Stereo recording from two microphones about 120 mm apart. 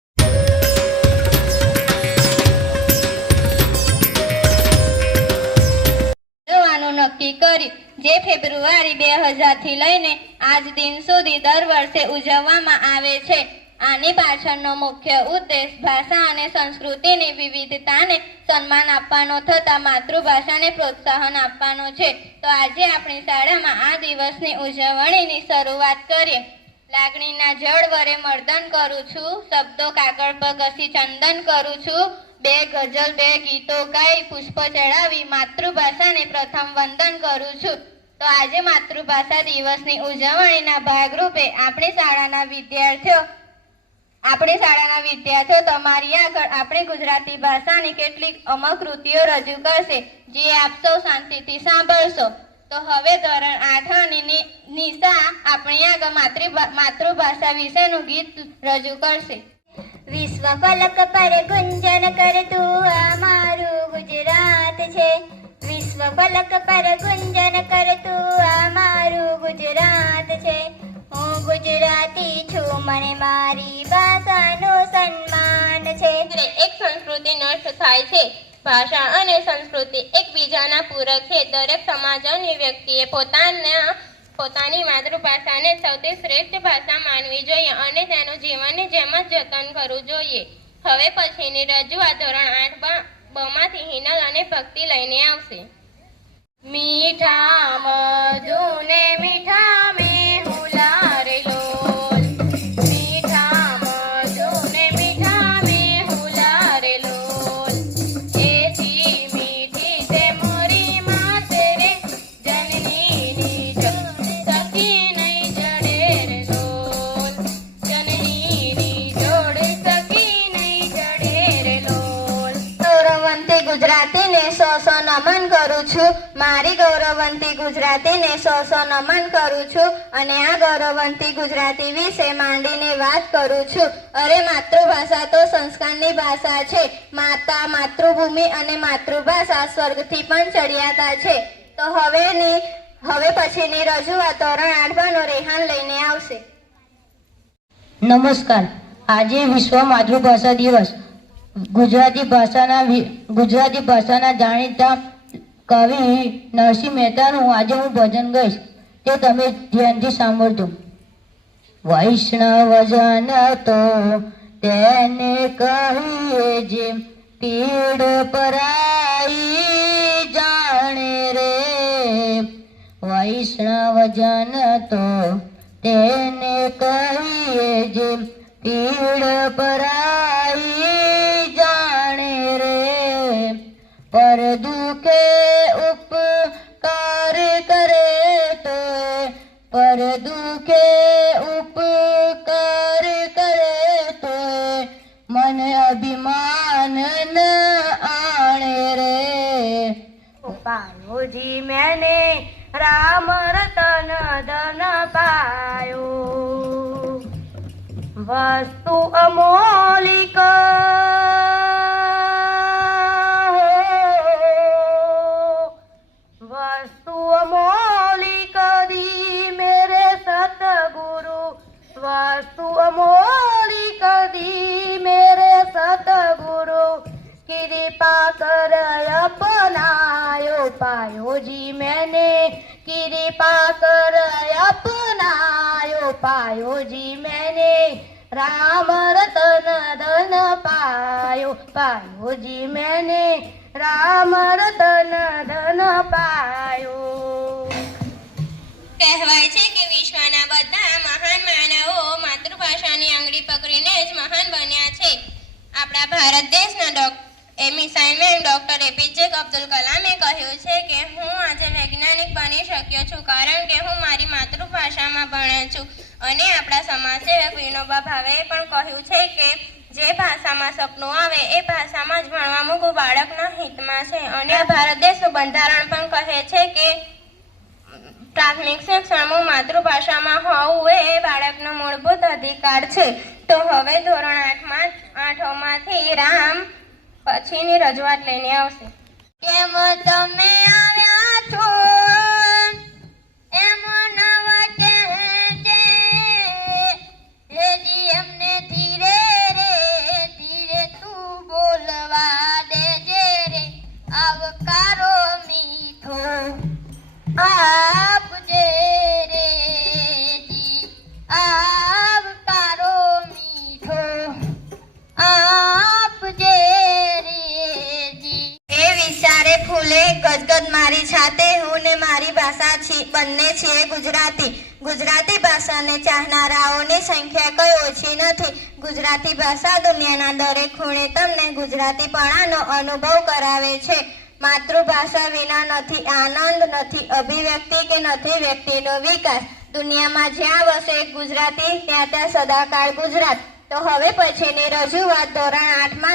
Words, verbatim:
નક્કી કર્યું, જે ફેબ્રુઆરી બે હજાર થી લઈને આજ દિન સુધી દર વર્ષે ઉજવવામાં આવે છે. આની પાછળનો મુખ્ય ઉદ્દેશ ભાષા અને સંસ્કૃતિની વિવિધતાને સન્માન આપવાનો થતા માતૃભાષાને પ્રોત્સાહન આપવાનો છે. તો આજે આપણી શાળામાં આ દિવસની ઉજવણીની શરૂઆત કરીએ. લાગણીના જળ વરે મર્દન કરું છું, શબ્દો કાગળ પર ઘસી ચંદન કરું છું, બે ગઝલ બે ગીતો ગાઈ પુષ્પ ચડાવી માતૃભાષાને પ્રથમ વંદન કરું છું. તો આજે માતૃભાષા દિવસની ઉજવણીના ભાગરૂપે આપણી શાળાના વિદ્યાર્થીઓ આપણી શાળાના વિદ્યાર્થીઓ તમારી આગળ આપણી ગુજરાતી ભાષાની કેટલીક અમુક કૃતિઓ રજૂ કરશે, જે આપ સૌ શાંતિથી સાંભળશો. તો હવે ધોરણ આઠ ની નિશા આપણી આગળ માતૃભાષા વિશેનું ગીત રજૂ કરશે. વિશ્વ ફલક પર ગુંજન કરતું અમારું ગુજરાત છે, વિશ્વ ફલક પર ગુંજન કરતું અમારું ગુજરાત છે. હું ગુજરાતી છું, મને મારી ભાષાનું સન્માન છે. એક સંસ્કૃતિ નષ્ટ થાય છે. ભાષા અને સંસ્કૃતિ એકબીજાના પૂરક છે. દરેક સમાજ અને વ્યક્તિએ પોતાના પોતાની માતૃભાષાને સૌથી શ્રેષ્ઠ ભાષા માનવી જોઈએ અને તેનું જીવનની જેમ જ જતન કરવું જોઈએ. હવે પછીની રજૂઆત ધોરણ આઠ બમાંથી હિનલ અને ભક્તિ લઈને આવશે. મીઠા મધુને મીઠા મેહુલા રે લોલ, મીઠા મધુને મીઠા મેહુલા રે લોલ, એથી મીઠી તે મોરી માત રે જનની સખી નહીં જડે રે લોલ, જનની જોડે સખી નહીં જડે રે લોલ. ગૌરવંતી ગુજરાતીને સો સો નમન કરું છું, મારી ગૌરવંતી ગુજરાતીને સો સો નમન કરું છું અને આ ગૌરવંતી ગુજરાતી વિશે માંડીને વાત કરું છું. અરે માતૃભાષા તો સંસ્કારની ભાષા છે. માતા, માતૃભૂમિ અને માતૃભાષા સ્વર્ગથી પણ ચડિયાતા છે. તો હવેની હવે પછીની રજૂઆત ધોરણ આઠ રેહાન લઈને આવશે. નમસ્કાર. આજે વિશ્વ માતૃભાષા દિવસ. ગુજરાતી ભાષાના ગુજરાતી ભાષાના જાણીતા કવિ નરસિંહ મહેતાનું આજે હું ભજન ગાઈશ, તે તમે ધ્યાનથી સાંભળજો. વૈષ્ણવજન તો તેને કહીએ જે પીડ પરાઈ જાણે રે, વૈષ્ણવજન તો તેને કહીએ જે પીડ પરાઈ पर दुखे उपकार करे तो पर दुखे उपकार करे तो मन अभिमान न आणे रे। पायो जी मैंने राम रतन धन पायो, वस्तु अमोलिक वस्तु अमोलिक दी मेरे सतगुरु, वस्तु अमोलिक दी मेरे सतगुरु, कृपा कर अपनायो। पायो जी मैंने कृपा कर अपनायो, पायो जी मैंने राम रतन धन पायो, पायो जी मैंने राम रतन धन पायो। કહેવાય છે કે વિશ્વના બધા મહાન માનવો માતૃભાષાની આંગળી પકડીને જ મહાન બન્યા છે. આપણા ભારત દેશના ડોક્ટર એ missile man doctor APJ Abdul કલામે કહ્યું છે કે હું આજે વૈજ્ઞાનિક બની શક્યો છું કારણ કે હું મારી માતૃભાષામાં ભણ્યો છું. અને આપણા સમાજસેવક વિનોબા ભાવેએ પણ કહ્યું છે કે જે ભાષામાં સપનું આવે એ ભાષામાં જ ભણવા મૂકવું બાળકના હિતમાં છે. અને ભારત દેશનું બંધારણ પણ કહે છે કે પ્રાથમિક શિક્ષણ માતૃભાષામાં હોવું એ બાળકનો મૂળભૂત અધિકાર છે. તો હવે ધોરણ આઠમાં આઠમાંથી રામ પછીની રજૂઆત લઈને આવશે. કેમ તમે આવ્યા છો એમ નવા છે હેજી એમને ધીરે રે ધીરે તું બોલવા દેજે રે આવકારો મીઠો આપજે રે જી આવકારો મીઠો આપજે ફૂલે ગદગદ મારી છાતે. હું ને મારી ભાષા છી બંને છીએ ગુજરાતી. ગુજરાતી ભાષાને ચાહનારાઓની સંખ્યા કઈ ઓછી નથી. ગુજરાતી ભાષા દુનિયાના દરેક ખૂણે તમને ગુજરાતીપણાનો અનુભવ કરાવે છે. માતૃભાષા વિના નથી આનંદ, નથી અભિવ્યક્તિ કે નથી વ્યક્તિનો વિકાસ. દુનિયામાં જ્યાં વસે ગુજરાતી ત્યાં ત્યાં સદાકાળ ગુજરાત. તો હવે પછીની રજૂઆત ધોરણ આઠમાં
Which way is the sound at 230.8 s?
25° right (ahead or behind).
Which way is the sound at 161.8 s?
35° right (ahead or behind).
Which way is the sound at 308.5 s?
15° left (ahead or behind).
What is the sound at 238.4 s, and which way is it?
Carnatic music, 35° right (ahead or behind).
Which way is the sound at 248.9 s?
50° left (ahead or behind).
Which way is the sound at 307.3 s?
15° left (ahead or behind).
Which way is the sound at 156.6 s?
35° right (ahead or behind).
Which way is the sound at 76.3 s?
30° right (ahead or behind).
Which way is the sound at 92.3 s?
35° right (ahead or behind).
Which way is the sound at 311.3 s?
10° left (ahead or behind).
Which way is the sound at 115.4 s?
35° right (ahead or behind).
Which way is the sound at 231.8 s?
35° right (ahead or behind).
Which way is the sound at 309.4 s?
10° left (ahead or behind).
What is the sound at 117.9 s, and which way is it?
Music, 35° right (ahead or behind).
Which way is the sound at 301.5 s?
15° left (ahead or behind).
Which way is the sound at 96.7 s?
40° right (ahead or behind).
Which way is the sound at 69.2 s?
15° right (ahead or behind).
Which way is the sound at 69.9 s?
30° right (ahead or behind).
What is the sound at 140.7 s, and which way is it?
A woman's voice, 15° left (ahead or behind).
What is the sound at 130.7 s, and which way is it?
A woman's voice, 20° right (ahead or behind).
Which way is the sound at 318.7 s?
10° right (ahead or behind).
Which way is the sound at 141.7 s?
25° right (ahead or behind).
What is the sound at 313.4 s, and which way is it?
Child singing, 20° right (ahead or behind).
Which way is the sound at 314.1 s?
10° left (ahead or behind).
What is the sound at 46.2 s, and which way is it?
A woman's voice, 25° right (ahead or behind).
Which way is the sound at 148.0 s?
35° right (ahead or behind).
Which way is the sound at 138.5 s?
25° right (ahead or behind).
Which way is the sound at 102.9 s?
30° right (ahead or behind).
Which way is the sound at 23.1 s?
40° right (ahead or behind).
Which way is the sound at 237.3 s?
30° right (ahead or behind).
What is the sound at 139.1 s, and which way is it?
A woman's voice, 20° right (ahead or behind).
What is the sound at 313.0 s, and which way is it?
Music, 10° left (ahead or behind).